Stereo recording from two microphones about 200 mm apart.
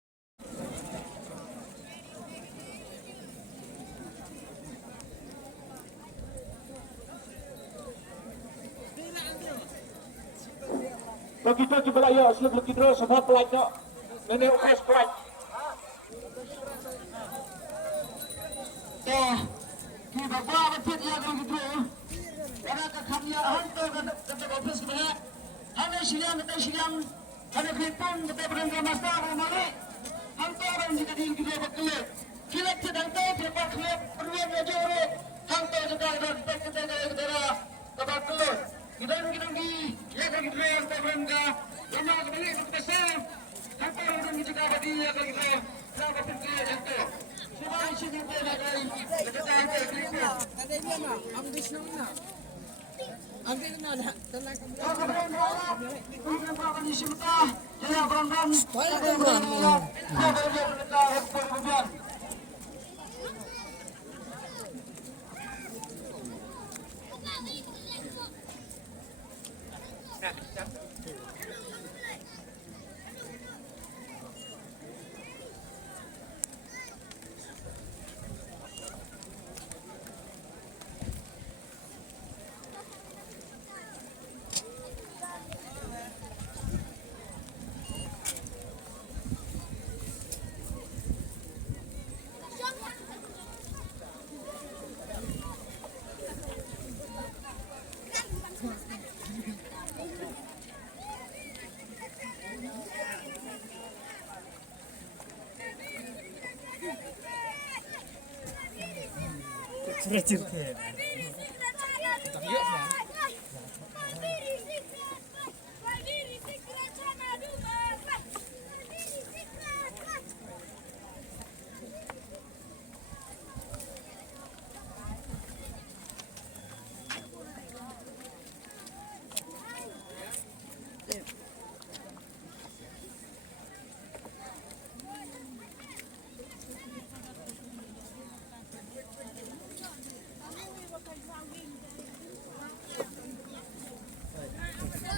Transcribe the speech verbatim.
Begitu coba ya, sebelum kita semua pelajak nenek ukes pelaj. Eh, kita bawa betul ya kalau gitu. Karena kami hantar ke ke office mana, ada siang ada siang, ada kripon, ada perangkat master rumah, hantar orang jika di kita betul. Kita tidak tahu siapa klub perluan major, hantar juga ada kita kita kita kita betul. Kita kita di ya kalau gitu yang perangkat lama kembali berkesan, hantar orang juga ada di ya kalau gitu. Siapa pergi hantar. Semua isi kita lagi kita hantar kripon. Ada ini mana? Ambil sana. Ambil mana? Tenang kembali. Kita akan isi kita. Ya berangkat. Baik berangkat. Kita berangkat berangkat. Kecil ke.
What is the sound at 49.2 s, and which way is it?
Speech, 65° left (ahead or behind).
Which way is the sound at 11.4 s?
35° left (ahead or behind).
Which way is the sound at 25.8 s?
20° right (ahead or behind).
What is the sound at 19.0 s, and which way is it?
Speech, 35° right (ahead or behind).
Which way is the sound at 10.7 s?
50° left (ahead or behind).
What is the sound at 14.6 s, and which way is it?
Speech, centre (ahead or behind).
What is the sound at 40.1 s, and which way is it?
A man's voice, 50° left (ahead or behind).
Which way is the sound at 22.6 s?
15° right (ahead or behind).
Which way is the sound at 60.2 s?
Centre (ahead or behind).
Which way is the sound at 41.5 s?
60° left (ahead or behind).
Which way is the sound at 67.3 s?
Centre (ahead or behind).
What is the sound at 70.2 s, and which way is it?
Speech, 15° right (ahead or behind).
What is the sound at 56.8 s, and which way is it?
A man's voice, 10° left (ahead or behind).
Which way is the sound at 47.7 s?
35° left (ahead or behind).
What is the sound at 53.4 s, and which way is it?
A woman's voice, 30° right (ahead or behind).